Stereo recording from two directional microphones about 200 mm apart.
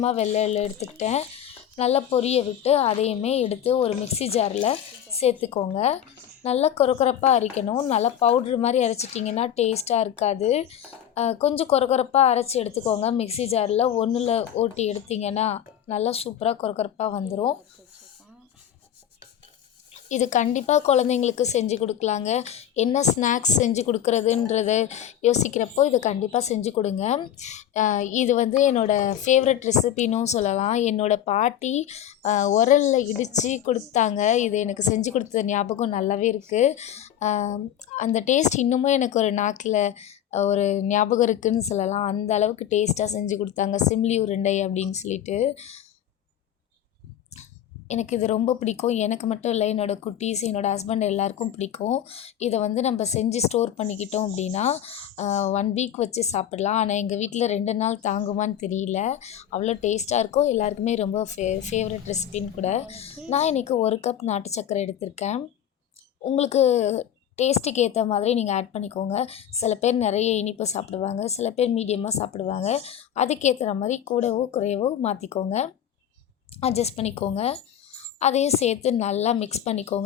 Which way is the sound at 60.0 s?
35° left (ahead or behind).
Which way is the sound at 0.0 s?
30° left (ahead or behind).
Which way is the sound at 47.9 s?
35° left (ahead or behind).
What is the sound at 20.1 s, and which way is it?
A woman's voice, 35° left (ahead or behind).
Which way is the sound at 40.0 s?
35° left (ahead or behind).